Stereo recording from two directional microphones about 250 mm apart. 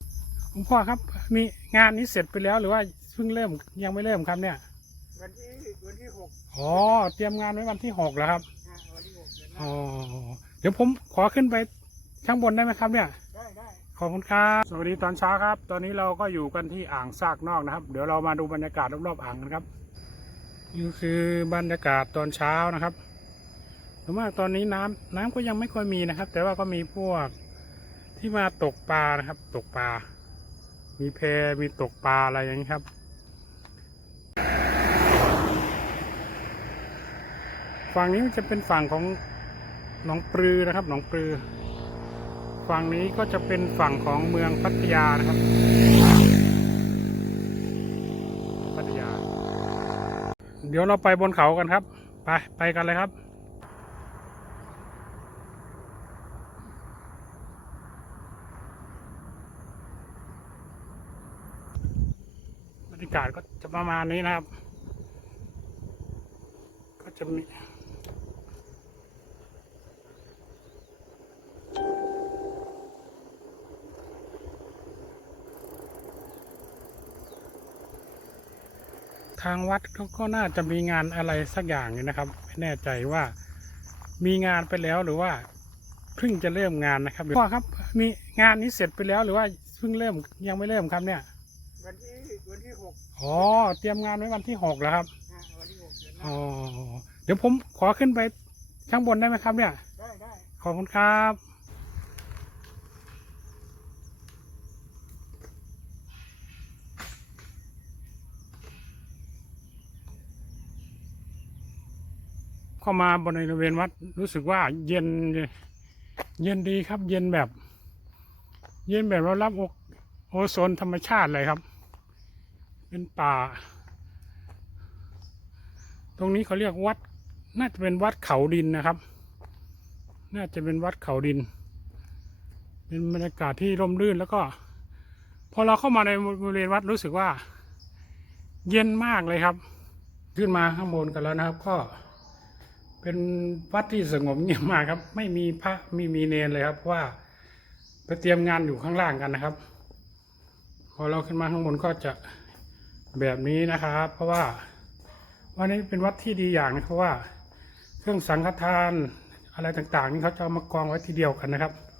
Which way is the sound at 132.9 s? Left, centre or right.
Centre.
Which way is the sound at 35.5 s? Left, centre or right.
Left.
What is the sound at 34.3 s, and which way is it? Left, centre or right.
Vehicle, right.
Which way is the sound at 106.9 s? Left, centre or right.
Centre.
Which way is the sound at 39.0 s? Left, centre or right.
Left.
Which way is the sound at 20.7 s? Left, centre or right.
Centre.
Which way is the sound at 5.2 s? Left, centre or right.
Centre.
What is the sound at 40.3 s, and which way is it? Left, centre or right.
Speech, centre.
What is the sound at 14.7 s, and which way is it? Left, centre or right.
Speech, centre.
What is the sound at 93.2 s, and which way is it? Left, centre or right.
Speech, centre.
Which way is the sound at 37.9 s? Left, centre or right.
Centre.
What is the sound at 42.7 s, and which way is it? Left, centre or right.
Speech, centre.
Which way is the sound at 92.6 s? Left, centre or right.
Centre.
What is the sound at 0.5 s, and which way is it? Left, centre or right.
Speech, centre.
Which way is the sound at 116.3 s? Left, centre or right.
Centre.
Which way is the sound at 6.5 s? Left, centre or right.
Centre.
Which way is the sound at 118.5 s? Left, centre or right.
Centre.